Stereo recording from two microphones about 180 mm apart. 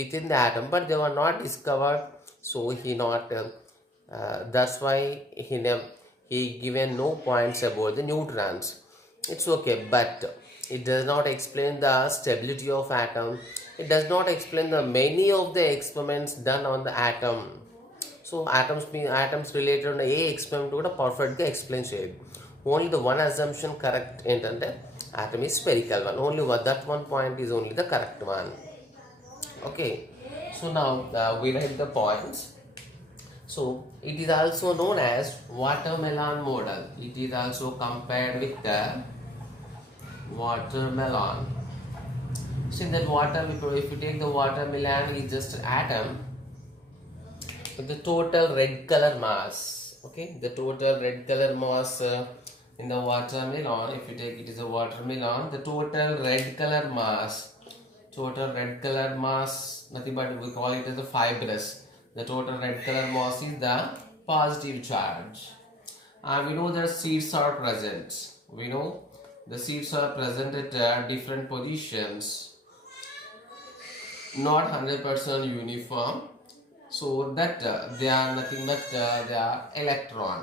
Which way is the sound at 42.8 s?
15° left (ahead or behind).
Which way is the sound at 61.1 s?
25° left (ahead or behind).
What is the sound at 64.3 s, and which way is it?
Speech, 25° left (ahead or behind).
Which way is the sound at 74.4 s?
25° left (ahead or behind).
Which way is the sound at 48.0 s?
30° left (ahead or behind).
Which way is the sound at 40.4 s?
25° left (ahead or behind).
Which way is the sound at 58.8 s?
25° left (ahead or behind).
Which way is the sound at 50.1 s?
40° left (ahead or behind).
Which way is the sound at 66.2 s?
25° left (ahead or behind).